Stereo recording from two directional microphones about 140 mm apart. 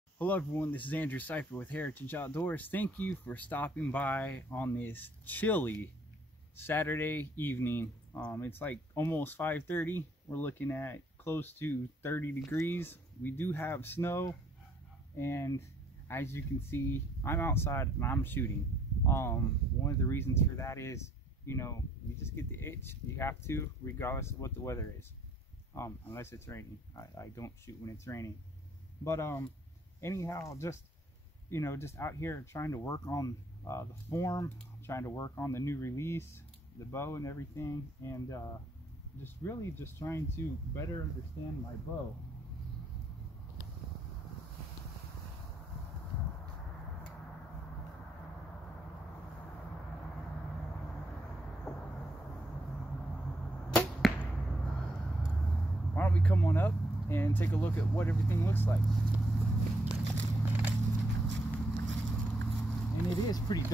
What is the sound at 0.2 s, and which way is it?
Speech, 10° left (ahead or behind).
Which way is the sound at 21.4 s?
20° left (ahead or behind).